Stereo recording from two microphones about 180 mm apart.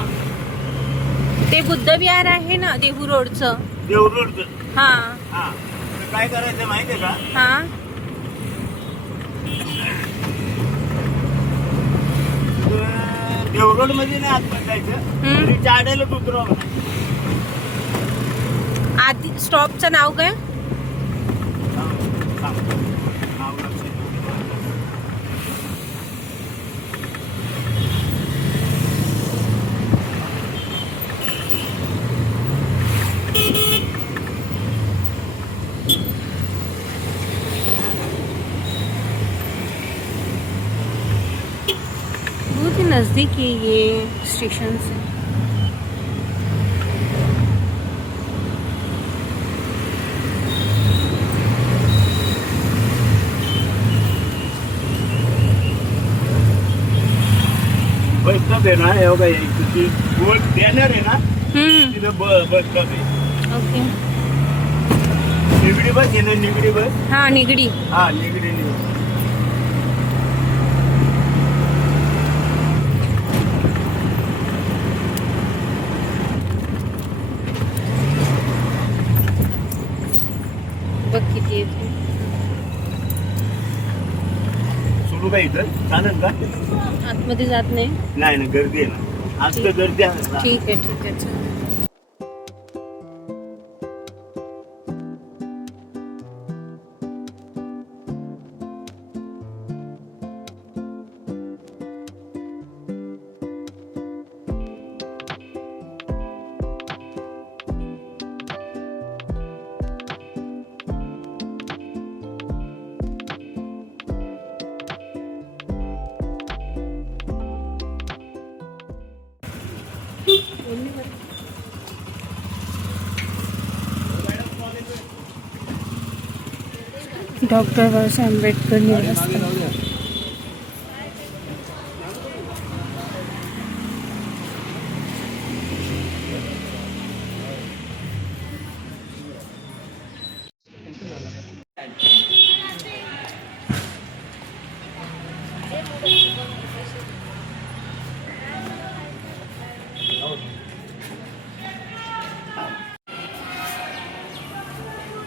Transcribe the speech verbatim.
ते बुद्ध विहार आहे ना देहू रोडचं. देहू रोडचं हा हा. काय करायचं माहितीये का? हा देहू रोड मध्ये नाही आतमध्ये जायचं. चाडेला उतरव. आधी स्टॉपचं नाव काय? बहुत ही नजदीक है ये स्टेशन से. बस स्टॉप है ना, होगा ये क्योंकि वो बैनर है ना. हम्म. इधर बस स्टॉप है. ओके. निगडी बस है ना, निगडी बस. हाँ निगडी. हाँ निगडी निगडी. बघ किती येते. सुरू का इथं चालेल का? आतमध्ये जात नाही. नाही ना, गर्दी आहे ना आज तर गर्दी आहे. ठीक आहे ठीक आहे. डॉक्टर बाबासाहेब आंबेडकर निवासस्थान.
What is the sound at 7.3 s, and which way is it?
Speech, 15° right (ahead or behind).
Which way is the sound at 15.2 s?
15° right (ahead or behind).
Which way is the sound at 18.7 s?
20° right (ahead or behind).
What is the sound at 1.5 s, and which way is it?
Speech, 20° right (ahead or behind).